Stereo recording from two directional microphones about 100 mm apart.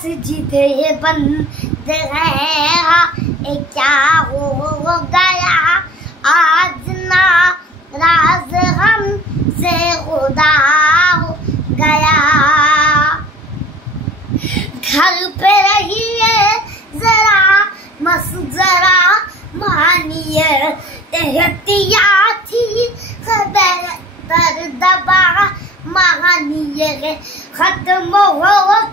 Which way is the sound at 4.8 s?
10° left (ahead or behind).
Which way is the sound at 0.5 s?
10° left (ahead or behind).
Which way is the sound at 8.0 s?
5° left (ahead or behind).